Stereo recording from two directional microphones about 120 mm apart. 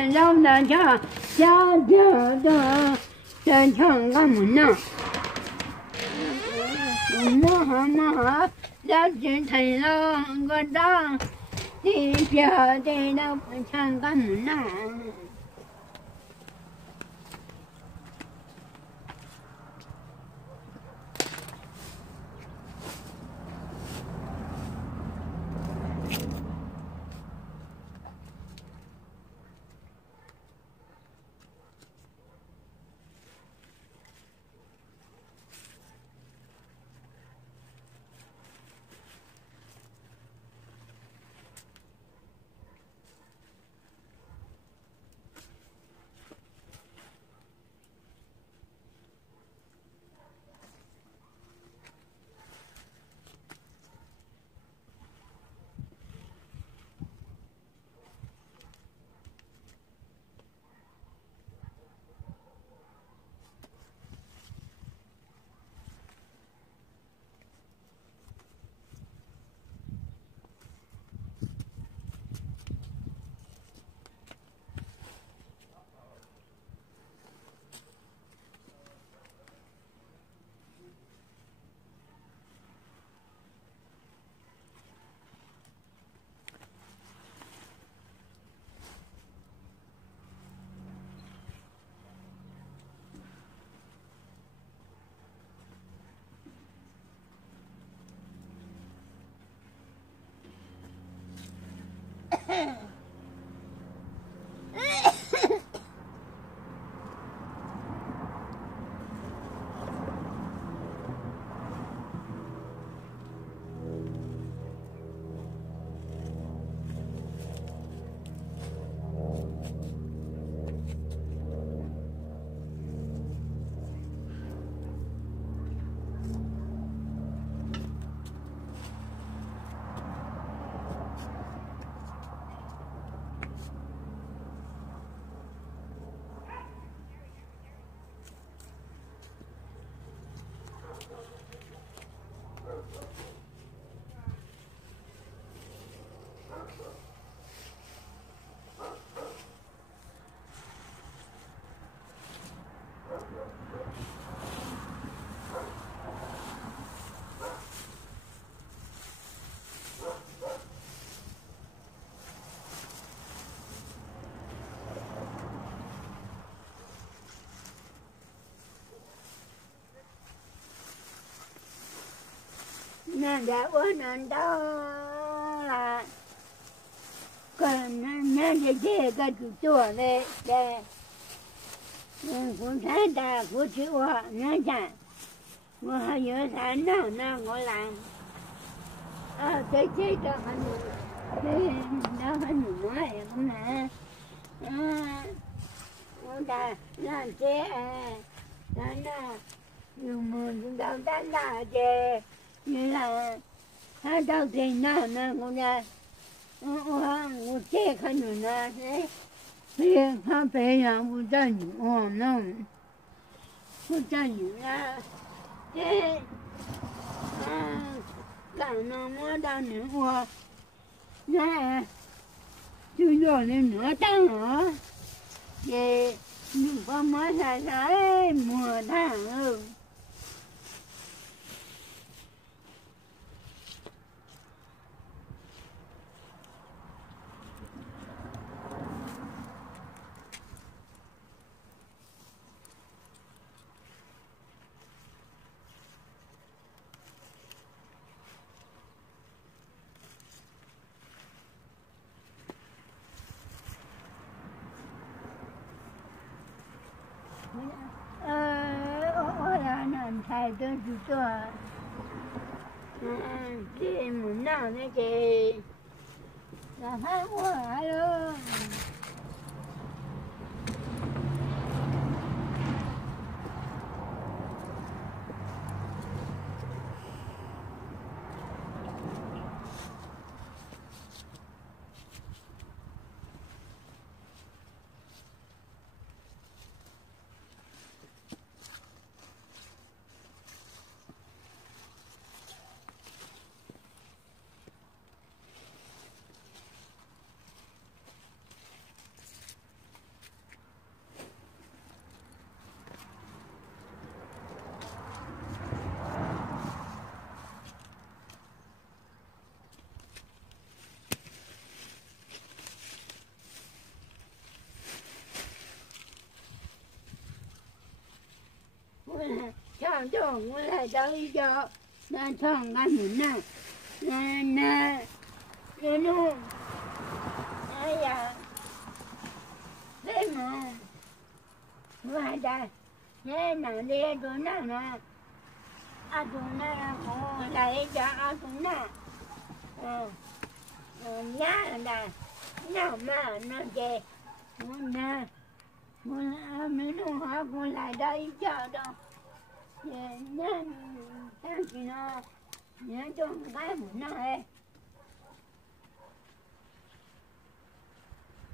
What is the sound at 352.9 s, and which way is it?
Speech, 15° left (ahead or behind).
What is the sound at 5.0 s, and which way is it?
Music, centre (ahead or behind).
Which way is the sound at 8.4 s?
Centre (ahead or behind).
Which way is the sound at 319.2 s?
60° left (ahead or behind).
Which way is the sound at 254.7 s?
10° right (ahead or behind).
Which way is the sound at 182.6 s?
40° left (ahead or behind).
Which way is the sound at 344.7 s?
25° left (ahead or behind).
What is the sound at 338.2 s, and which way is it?
Speech, 50° left (ahead or behind).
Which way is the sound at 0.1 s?
Centre (ahead or behind).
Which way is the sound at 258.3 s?
15° left (ahead or behind).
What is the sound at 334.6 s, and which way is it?
Speech, 10° left (ahead or behind).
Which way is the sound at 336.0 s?
10° left (ahead or behind).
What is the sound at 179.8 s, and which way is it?
Speech, 45° left (ahead or behind).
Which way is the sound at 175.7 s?
45° left (ahead or behind).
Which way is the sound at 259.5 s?
15° left (ahead or behind).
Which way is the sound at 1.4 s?
30° left (ahead or behind).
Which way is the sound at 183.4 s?
40° left (ahead or behind).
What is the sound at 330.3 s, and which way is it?
Dog, 25° left (ahead or behind).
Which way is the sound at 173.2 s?
40° left (ahead or behind).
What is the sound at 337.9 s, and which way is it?
Speech, 35° left (ahead or behind).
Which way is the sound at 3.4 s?
25° left (ahead or behind).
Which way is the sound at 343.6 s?
40° left (ahead or behind).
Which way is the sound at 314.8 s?
90° left.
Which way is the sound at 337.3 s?
50° left (ahead or behind).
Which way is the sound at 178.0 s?
60° left (ahead or behind).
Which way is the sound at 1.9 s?
40° left (ahead or behind).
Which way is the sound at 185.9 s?
75° left (ahead or behind).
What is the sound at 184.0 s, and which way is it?
Speech, 60° left (ahead or behind).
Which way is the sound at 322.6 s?
65° left (ahead or behind).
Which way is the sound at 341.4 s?
70° left (ahead or behind).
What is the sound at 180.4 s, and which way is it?
Speech, 25° left (ahead or behind).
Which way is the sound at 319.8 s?
50° left (ahead or behind).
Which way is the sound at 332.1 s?
20° left (ahead or behind).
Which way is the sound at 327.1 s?
10° left (ahead or behind).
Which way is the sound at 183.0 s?
55° left (ahead or behind).